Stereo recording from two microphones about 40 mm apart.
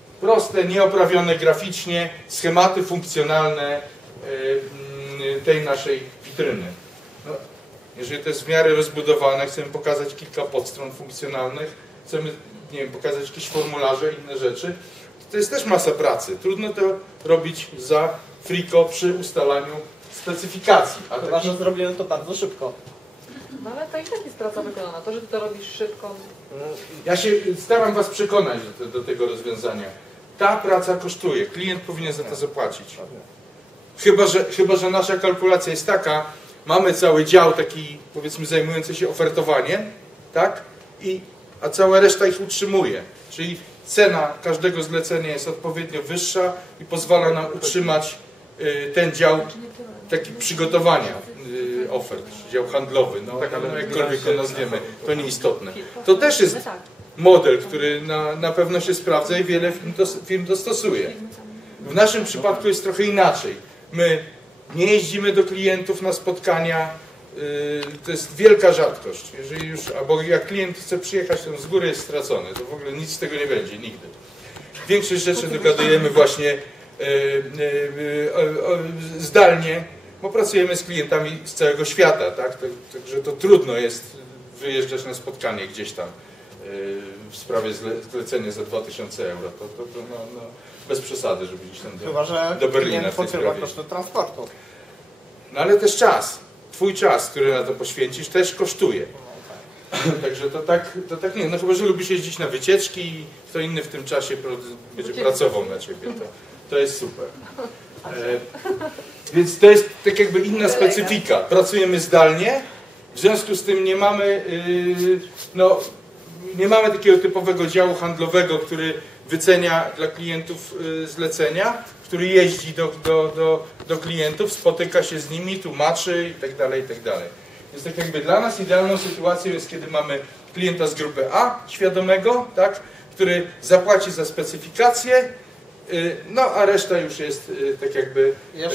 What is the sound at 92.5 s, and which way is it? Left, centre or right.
A man's voice, centre.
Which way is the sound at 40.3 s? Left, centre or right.
Centre.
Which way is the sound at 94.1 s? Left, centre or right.
Right.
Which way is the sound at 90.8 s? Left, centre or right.
Centre.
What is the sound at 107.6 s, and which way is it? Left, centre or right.
Speech, left.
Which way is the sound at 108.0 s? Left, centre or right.
Centre.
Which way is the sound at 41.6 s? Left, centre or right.
Centre.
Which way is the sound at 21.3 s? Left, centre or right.
Right.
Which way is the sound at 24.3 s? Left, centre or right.
Left.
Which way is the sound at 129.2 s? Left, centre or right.
Centre.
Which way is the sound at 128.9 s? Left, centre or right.
Centre.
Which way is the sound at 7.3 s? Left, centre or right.
Centre.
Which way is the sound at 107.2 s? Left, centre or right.
Centre.